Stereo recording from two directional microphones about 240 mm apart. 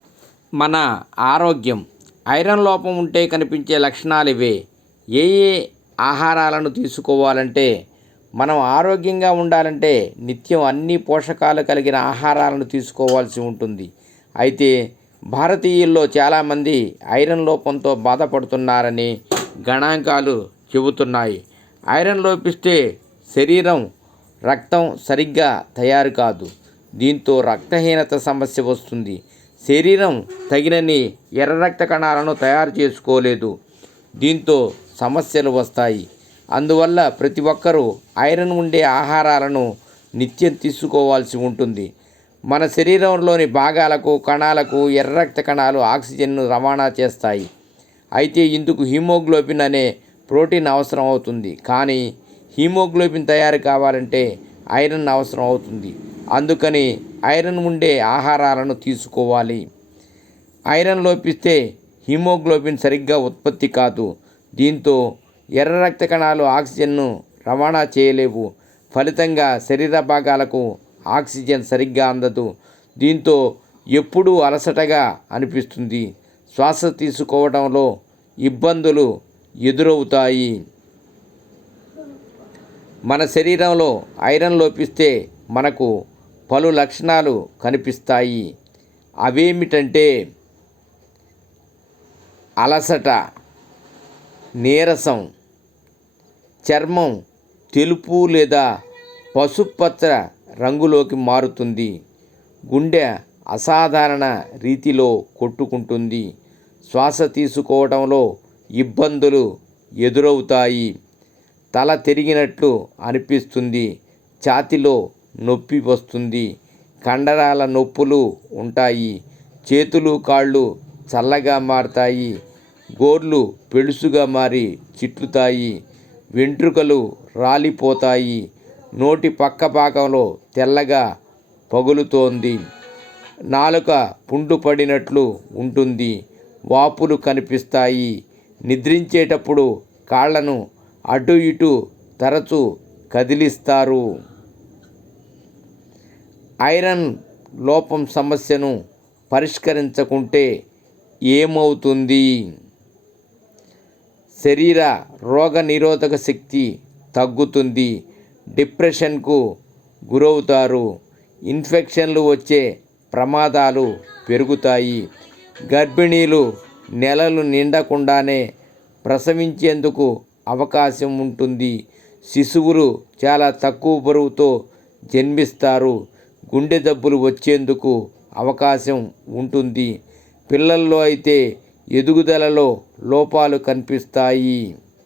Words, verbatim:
మన ఆరోగ్యం. ఐరన్ లోపం ఉంటే కనిపించే లక్షణాలు ఇవే. ఏ ఏ ఆహారాలను తీసుకోవాలంటే, మనం ఆరోగ్యంగా ఉండాలంటే నిత్యం అన్ని పోషకాలు కలిగిన ఆహారాలను తీసుకోవాల్సి ఉంటుంది. అయితే భారతీయుల్లో చాలామంది ఐరన్ లోపంతో బాధపడుతున్నారని గణాంకాలు చెబుతున్నాయి. ఐరన్ లోపిస్తే శరీరం రక్తం సరిగ్గా తయారు కాదు. దీంతో రక్తహీనత సమస్య వస్తుంది. శరీరం తగినన్ని ఎర్ర రక్త కణాలను తయారు చేసుకోలేదు. దీంతో సమస్యలు వస్తాయి. అందువల్ల ప్రతి ఒక్కరూ ఐరన్ ఉండే ఆహారాలను నిత్యం తీసుకోవాల్సి ఉంటుంది. మన శరీరంలోని భాగాలకు కణాలకు ఎర్ర రక్త కణాలు ఆక్సిజన్ను రవాణా చేస్తాయి. అయితే ఇందుకు హీమోగ్లోబిన్ అనే ప్రోటీన్ అవసరం అవుతుంది. కానీ హీమోగ్లోబిన్ తయారు కావాలంటే ఐరన్ అవసరం అవుతుంది. అందుకని ఐరన్ ఉండే ఆహారాలను తీసుకోవాలి. ఐరన్ లోపిస్తే హీమోగ్లోబిన్ సరిగ్గా ఉత్పత్తి కాదు. దీంతో ఎర్ర రక్త కణాలు ఆక్సిజన్ను రవాణా చేయలేవు. ఫలితంగా శరీర భాగాలకు ఆక్సిజన్ సరిగ్గా అందదు. దీంతో ఎప్పుడూ అలసటగా అనిపిస్తుంది. శ్వాస తీసుకోవడంలో ఇబ్బందులు ఎదురవుతాయి. మన శరీరంలో ఐరన్ లోపిస్తే మనకు పలు లక్షణాలు కనిపిస్తాయి. అవేమిటంటే అలసట, నీరసం, చర్మం తెలుపు లేదా పసుపచ్చ రంగులోకి మారుతుంది. గుండె అసాధారణ రీతిలో కొట్టుకుంటుంది. శ్వాస తీసుకోవడంలో ఇబ్బందులు ఎదురవుతాయి. తల తిరిగినట్లు అనిపిస్తుంది. ఛాతీలో నొప్పి వస్తుంది. కండరాల నొప్పులు ఉంటాయి. చేతులు కాళ్ళు చల్లగా మారతాయి. గోర్లు పెళుసుగా మారి చిట్లుతాయి. వెంట్రుకలు రాలిపోతాయి. నోటి పక్క భాగంలో తెల్లగా పగులుతోంది. నాలుక పుండు పడినట్లు ఉంటుంది. వాపులు కనిపిస్తాయి. నిద్రించేటప్పుడు కాళ్లను అటు ఇటు తరచూ కదిలిస్తారు. ఐరన్ లోపం సమస్యను పరిష్కరించకుంటే ఏమవుతుంది? శరీర రోగ నిరోధక శక్తి తగ్గుతుంది. డిప్రెషన్కు గురవుతారు. ఇన్ఫెక్షన్లు వచ్చే ప్రమాదాలు పెరుగుతాయి. గర్భిణీలు నెలలు నిండకుండానే ప్రసవించేందుకు అవకాశం ఉంటుంది. శిశువులు చాలా తక్కువ బరువుతో జన్మిస్తారు. గుండె జబ్బులు వచ్చేందుకు అవకాశం ఉంటుంది. పిల్లల్లో అయితే ఎదుగుదలలో లోపాలు కనిపిస్తాయి.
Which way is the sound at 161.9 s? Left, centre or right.
Centre.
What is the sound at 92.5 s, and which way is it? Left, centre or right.
Speech, centre.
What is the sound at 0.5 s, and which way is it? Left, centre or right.
A man's voice, centre.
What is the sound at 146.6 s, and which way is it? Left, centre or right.
Speech, centre.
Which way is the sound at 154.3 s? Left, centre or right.
Centre.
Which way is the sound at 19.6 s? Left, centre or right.
Centre.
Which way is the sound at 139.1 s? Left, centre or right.
Centre.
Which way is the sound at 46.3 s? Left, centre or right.
Centre.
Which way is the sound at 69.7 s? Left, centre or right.
Centre.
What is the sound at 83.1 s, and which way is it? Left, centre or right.
Speech, centre.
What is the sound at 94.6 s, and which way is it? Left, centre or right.
Speech, centre.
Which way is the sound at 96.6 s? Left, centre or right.
Centre.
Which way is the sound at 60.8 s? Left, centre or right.
Centre.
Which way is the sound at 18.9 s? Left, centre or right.
Centre.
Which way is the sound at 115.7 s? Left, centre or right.
Centre.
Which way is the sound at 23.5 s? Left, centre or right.
Centre.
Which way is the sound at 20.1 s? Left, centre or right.
Centre.